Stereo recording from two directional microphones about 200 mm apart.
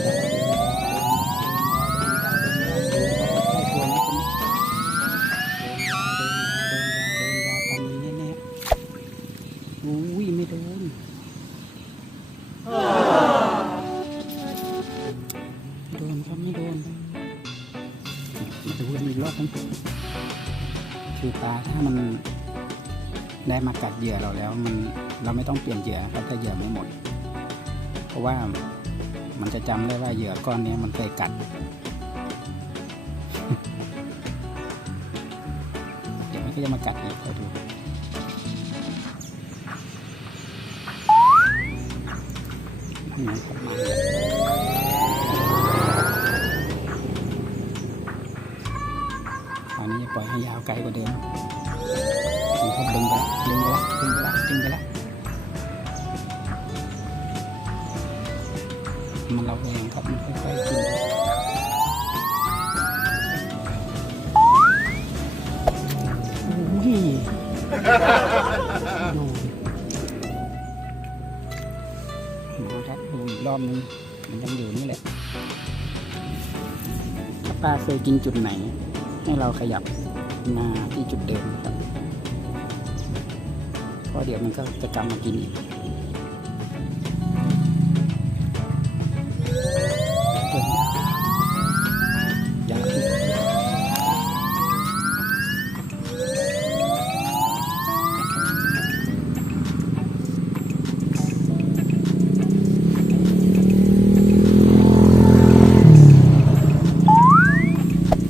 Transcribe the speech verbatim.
อุ้ยไม่โดนโดนครับไม่โดนดูกันอีกรอบนึงคือปลาถ้ามันได้มากัดเหยื่อเราแล้วมันเราไม่ต้องเปลี่ยนเหยื่อถ้าเหยื่อไม่หมดเพราะว่ามันจะจำได้ว่าเหยื่อก้อนนี้มันเคยกัดเดี๋ยวมันก็จะมากัดอีกคอยดูคราวนี้จะปล่อยให้ยาวไกลกว่าเดิมนี่เขาดึงไปดึงไปละดึงไปละดึงไปละมันเราเองครับมันค่อยๆกินโอ้ยครับดูอีกรอบนึงมันยังอยู่นี่แหละถ้าปลาเคยกินจุดไหนให้เราขยับมาที่จุดเดิมครับเพราะเดี๋ยวมันก็จะกลับมากินอีกยาวขึ้น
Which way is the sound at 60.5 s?
Centre (ahead or behind).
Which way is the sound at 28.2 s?
25° right (ahead or behind).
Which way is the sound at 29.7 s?
25° right (ahead or behind).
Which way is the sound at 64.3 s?
Centre (ahead or behind).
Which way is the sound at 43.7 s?
Centre (ahead or behind).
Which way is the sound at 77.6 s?
20° right (ahead or behind).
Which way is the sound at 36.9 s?
25° right (ahead or behind).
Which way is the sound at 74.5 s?
Centre (ahead or behind).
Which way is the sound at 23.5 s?
20° right (ahead or behind).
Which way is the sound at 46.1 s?
Centre (ahead or behind).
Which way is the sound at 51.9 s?
Centre (ahead or behind).